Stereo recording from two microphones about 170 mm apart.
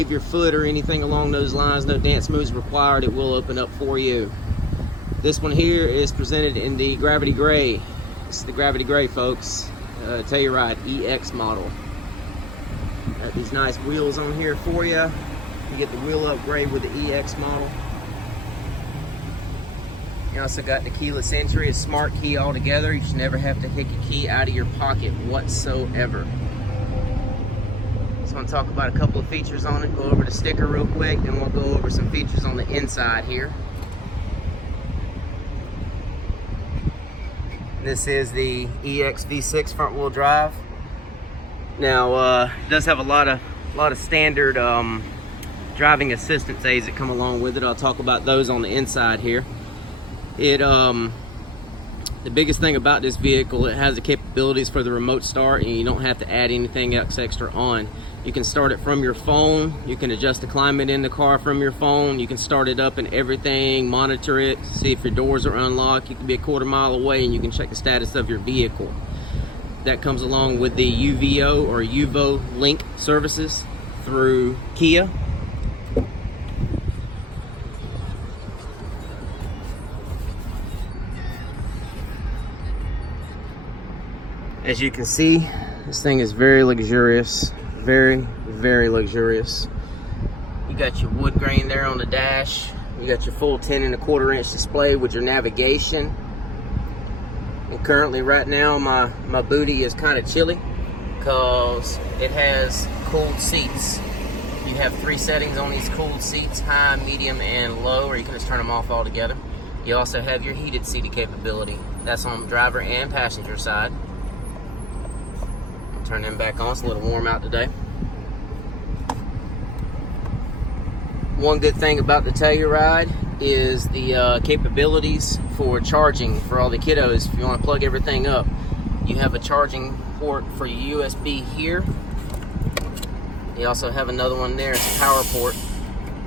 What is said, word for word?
your foot or anything along those lines, no dance moves required, it will open up for you. This one here is presented in the Gravity Gray. It's the Gravity Gray, folks. Uh, Telluride E X model. Got these nice wheels on here for you. You get the wheel upgrade with the E X model. You also got the keyless entry, a smart key altogether. You should never have to take a key out of your pocket whatsoever. Just want to talk about a couple of features on it. Go over the sticker real quick, then we'll go over some features on the inside here. This is the E X V six front wheel drive. Now, uh, it does have a lot of, a lot of standard um, driving assistance aids that come along with it. I'll talk about those on the inside here. It, um, the biggest thing about this vehicle, it has the capabilities for the remote start, and you don't have to add anything else extra on. You can start it from your phone. You can adjust the climate in the car from your phone. You can start it up and everything, monitor it, see if your doors are unlocked. You can be a quarter mile away and you can check the status of your vehicle. That comes along with the U V O or Uvo Link services through Kia. As you can see, this thing is very luxurious, very, very luxurious. You got your wood grain there on the dash. You got your full ten and a quarter inch display with your navigation. And currently right now my, my booty is kind of chilly because it has cooled seats. You have three settings on these cooled seats, high, medium, and low, or you can just turn them off altogether. You also have your heated seating capability. That's on driver and passenger side. Turn them back on, it's a little warm out today. One good thing about the Telluride is the uh, capabilities for charging for all the kiddos. If you want to plug everything up, you have a charging port for your U S B here. You also have another one there, it's a power port.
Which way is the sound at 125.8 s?
30° left (ahead or behind).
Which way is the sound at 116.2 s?
20° left (ahead or behind).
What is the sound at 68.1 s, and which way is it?
Speech, 30° left (ahead or behind).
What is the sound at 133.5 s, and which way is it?
Speech, 25° left (ahead or behind).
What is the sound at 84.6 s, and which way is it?
Vehicle, 5° left (ahead or behind).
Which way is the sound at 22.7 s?
15° left (ahead or behind).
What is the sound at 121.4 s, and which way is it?
Speech, 20° left (ahead or behind).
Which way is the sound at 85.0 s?
20° left (ahead or behind).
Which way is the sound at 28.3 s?
15° left (ahead or behind).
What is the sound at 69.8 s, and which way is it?
Speech, 30° left (ahead or behind).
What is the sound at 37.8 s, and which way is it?
Speech, 20° left (ahead or behind).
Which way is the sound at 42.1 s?
Centre (ahead or behind).